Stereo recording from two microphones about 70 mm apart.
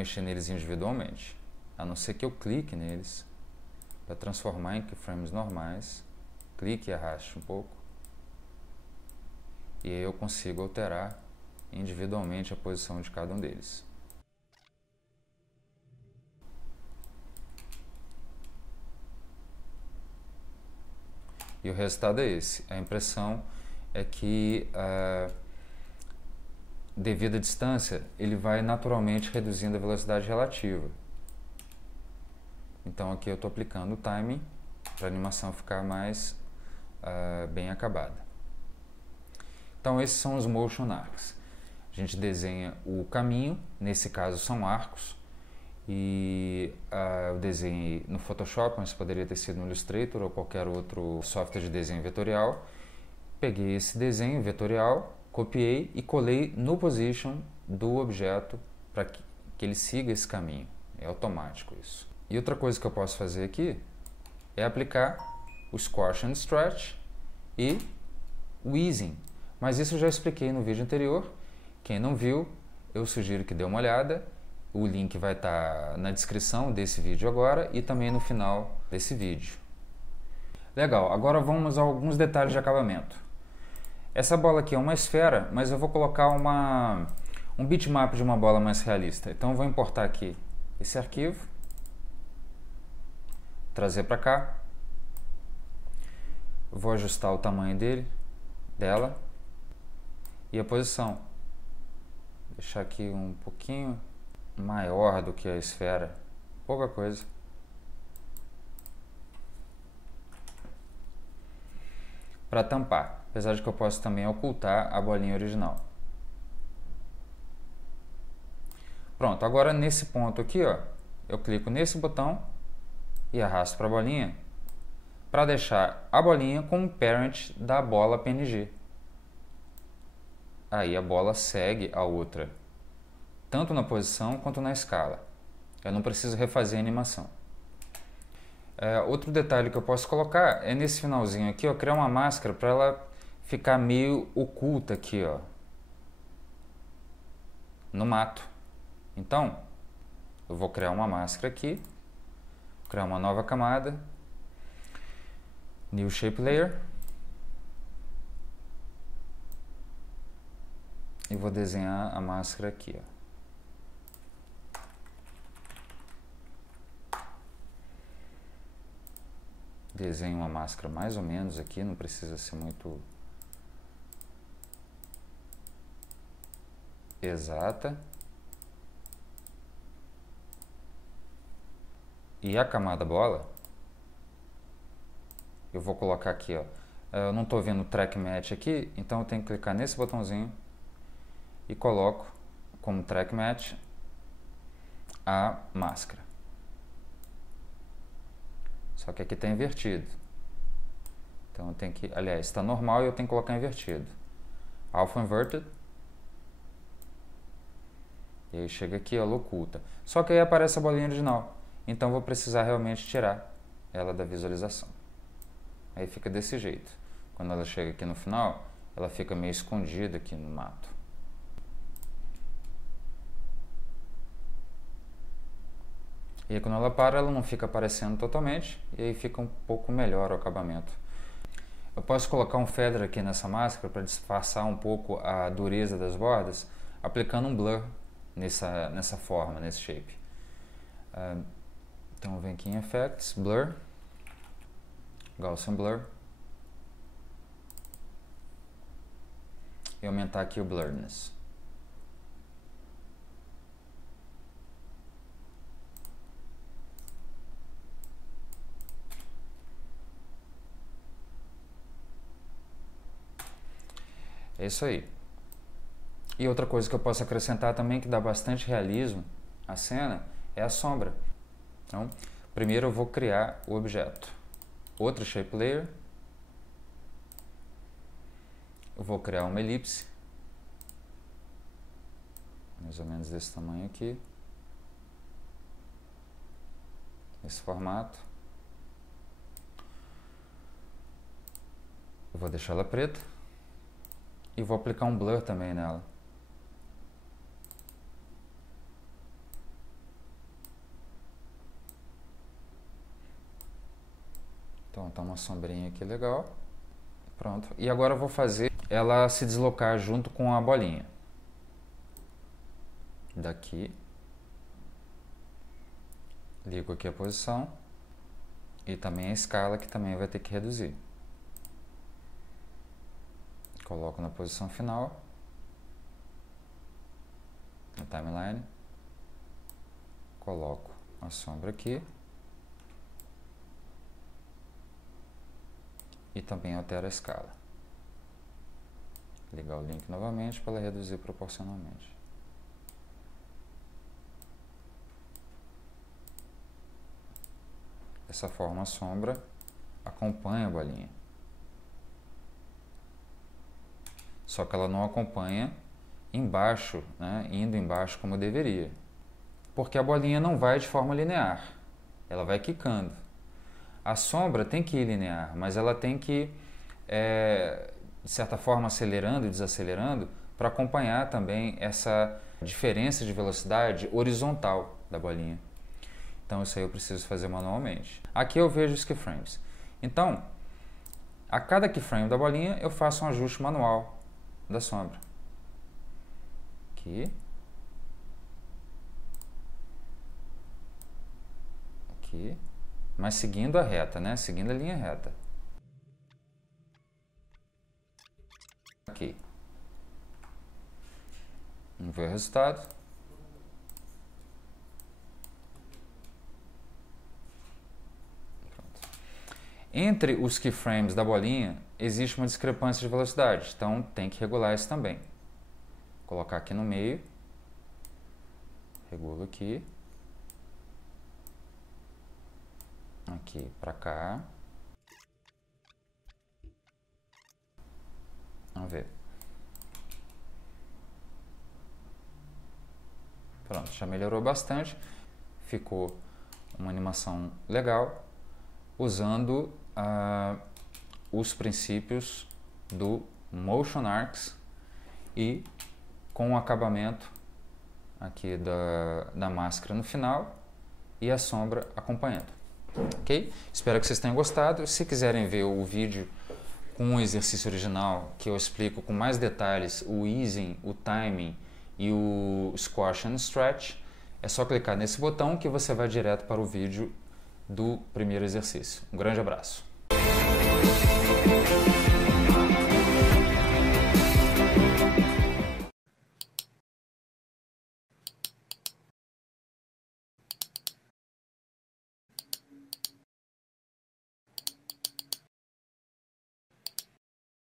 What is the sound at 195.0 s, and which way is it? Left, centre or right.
Speech, centre.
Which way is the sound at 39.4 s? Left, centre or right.
Centre.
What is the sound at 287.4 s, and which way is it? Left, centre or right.
Speech, centre.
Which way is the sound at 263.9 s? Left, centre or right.
Centre.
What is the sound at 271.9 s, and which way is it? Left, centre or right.
Speech, left.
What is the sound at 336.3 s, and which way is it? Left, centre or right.
Speech, centre.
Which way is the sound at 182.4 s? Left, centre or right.
Left.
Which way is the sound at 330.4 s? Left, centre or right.
Centre.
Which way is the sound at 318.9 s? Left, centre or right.
Left.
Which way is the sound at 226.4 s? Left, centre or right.
Centre.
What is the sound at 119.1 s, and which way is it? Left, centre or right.
Speech, centre.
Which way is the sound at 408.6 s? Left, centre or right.
Centre.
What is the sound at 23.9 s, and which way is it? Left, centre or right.
Speech, centre.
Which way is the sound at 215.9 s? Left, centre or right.
Centre.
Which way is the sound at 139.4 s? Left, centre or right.
Centre.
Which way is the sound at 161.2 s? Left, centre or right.
Centre.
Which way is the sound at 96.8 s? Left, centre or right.
Left.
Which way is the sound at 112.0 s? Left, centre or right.
Centre.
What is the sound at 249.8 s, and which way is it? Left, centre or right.
Speech, left.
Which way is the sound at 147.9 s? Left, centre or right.
Centre.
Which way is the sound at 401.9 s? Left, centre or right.
Centre.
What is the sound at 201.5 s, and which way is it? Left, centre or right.
Speech, centre.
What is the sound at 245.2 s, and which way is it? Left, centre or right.
Speech, centre.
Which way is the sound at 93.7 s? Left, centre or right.
Left.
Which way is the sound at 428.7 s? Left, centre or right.
Centre.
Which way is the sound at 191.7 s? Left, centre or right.
Centre.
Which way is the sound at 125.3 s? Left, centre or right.
Centre.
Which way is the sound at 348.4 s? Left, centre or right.
Centre.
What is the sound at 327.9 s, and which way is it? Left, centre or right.
Speech, left.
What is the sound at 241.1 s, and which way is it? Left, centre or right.
Speech, centre.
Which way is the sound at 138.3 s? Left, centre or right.
Centre.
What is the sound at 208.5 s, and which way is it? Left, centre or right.
Speech, centre.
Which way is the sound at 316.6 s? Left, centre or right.
Left.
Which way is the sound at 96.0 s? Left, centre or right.
Left.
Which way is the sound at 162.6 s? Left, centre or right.
Centre.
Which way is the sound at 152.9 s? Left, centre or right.
Centre.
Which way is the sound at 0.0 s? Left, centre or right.
Left.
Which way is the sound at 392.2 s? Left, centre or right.
Centre.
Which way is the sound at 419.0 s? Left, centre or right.
Centre.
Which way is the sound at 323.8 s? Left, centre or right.
Centre.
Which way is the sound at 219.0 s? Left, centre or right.
Centre.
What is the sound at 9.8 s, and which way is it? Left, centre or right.
Speech, centre.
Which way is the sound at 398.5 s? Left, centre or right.
Centre.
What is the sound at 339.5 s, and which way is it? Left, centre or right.
Speech, centre.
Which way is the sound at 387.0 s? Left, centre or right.
Centre.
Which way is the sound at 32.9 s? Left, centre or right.
Left.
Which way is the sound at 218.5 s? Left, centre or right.
Centre.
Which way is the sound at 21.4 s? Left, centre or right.
Centre.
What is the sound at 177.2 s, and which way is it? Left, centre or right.
Speech, centre.